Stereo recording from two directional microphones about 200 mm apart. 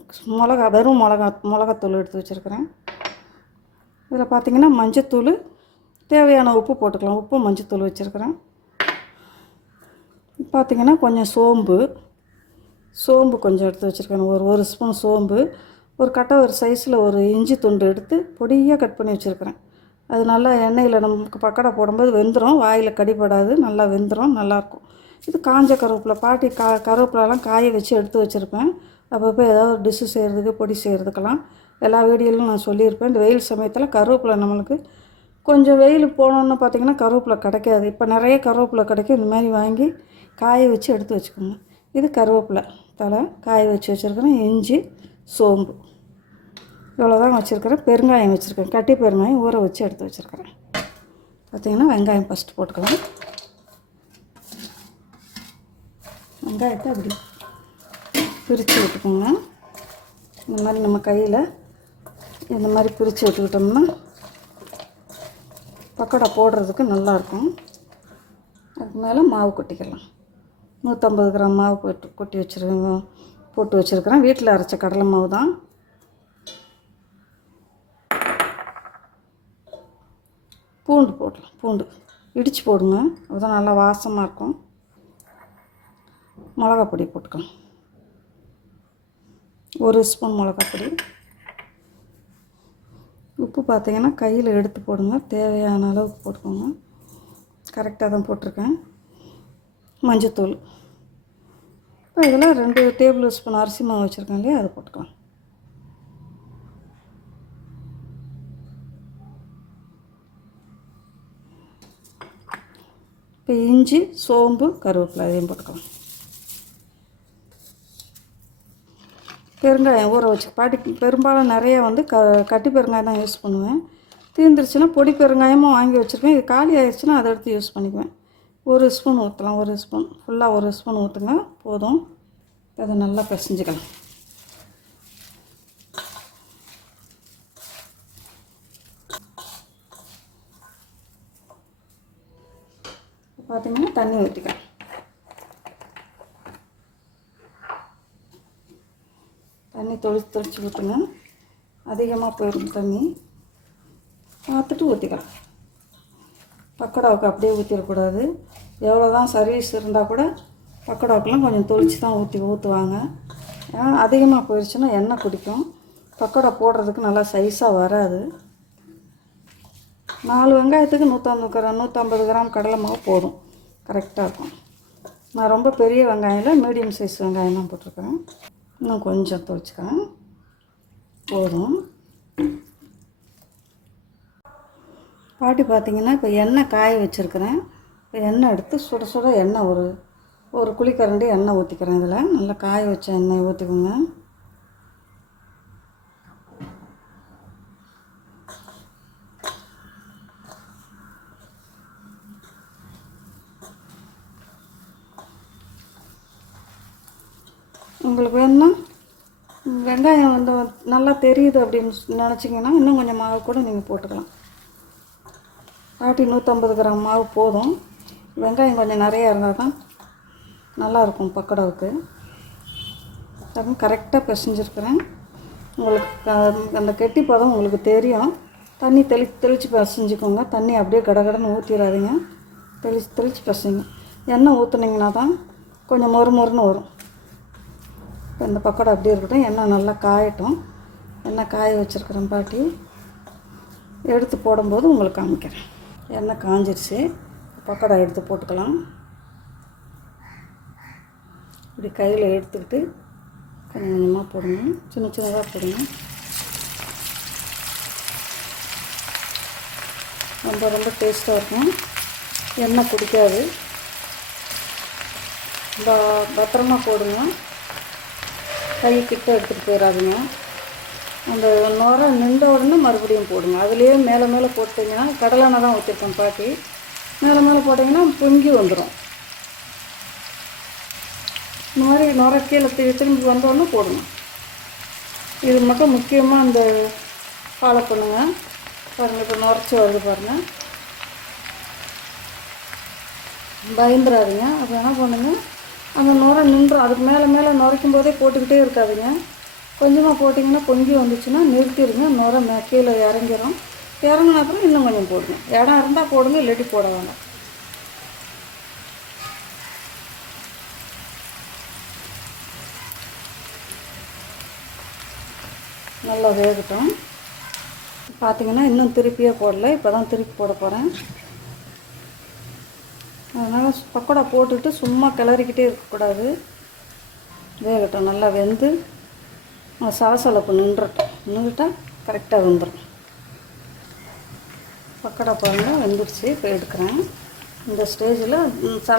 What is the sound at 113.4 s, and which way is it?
Speech, 45° left (ahead or behind).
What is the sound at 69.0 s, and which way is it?
A woman's voice, 35° left (ahead or behind).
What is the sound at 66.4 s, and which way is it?
Speech, 45° left (ahead or behind).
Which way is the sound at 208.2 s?
40° left (ahead or behind).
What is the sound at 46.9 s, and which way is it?
Speech, 45° left (ahead or behind).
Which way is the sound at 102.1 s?
45° left (ahead or behind).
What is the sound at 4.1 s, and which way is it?
Speech, 45° left (ahead or behind).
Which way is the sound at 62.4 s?
45° left (ahead or behind).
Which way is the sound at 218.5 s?
45° left (ahead or behind).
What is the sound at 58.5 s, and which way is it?
Speech, 50° left (ahead or behind).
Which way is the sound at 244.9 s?
40° left (ahead or behind).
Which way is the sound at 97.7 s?
50° left (ahead or behind).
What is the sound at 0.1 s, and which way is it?
Speech, 40° left (ahead or behind).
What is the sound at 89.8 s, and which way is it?
Speech, 45° left (ahead or behind).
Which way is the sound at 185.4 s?
50° left (ahead or behind).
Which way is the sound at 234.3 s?
35° left (ahead or behind).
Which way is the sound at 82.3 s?
45° left (ahead or behind).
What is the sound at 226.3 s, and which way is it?
A woman's voice, 40° left (ahead or behind).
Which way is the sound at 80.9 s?
45° left (ahead or behind).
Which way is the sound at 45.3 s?
40° left (ahead or behind).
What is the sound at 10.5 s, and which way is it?
Speech, 40° left (ahead or behind).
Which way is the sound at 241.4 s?
40° left (ahead or behind).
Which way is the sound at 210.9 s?
45° left (ahead or behind).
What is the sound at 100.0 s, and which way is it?
Speech, 45° left (ahead or behind).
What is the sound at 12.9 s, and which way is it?
Speech, 45° left (ahead or behind).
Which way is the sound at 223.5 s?
40° left (ahead or behind).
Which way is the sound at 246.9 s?
50° left (ahead or behind).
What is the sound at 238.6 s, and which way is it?
A woman's voice, 35° left (ahead or behind).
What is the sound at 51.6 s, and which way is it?
Speech, 45° left (ahead or behind).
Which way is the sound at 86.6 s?
40° left (ahead or behind).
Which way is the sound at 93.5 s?
50° left (ahead or behind).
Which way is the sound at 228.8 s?
40° left (ahead or behind).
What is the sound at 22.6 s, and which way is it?
A woman's voice, 40° left (ahead or behind).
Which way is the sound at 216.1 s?
45° left (ahead or behind).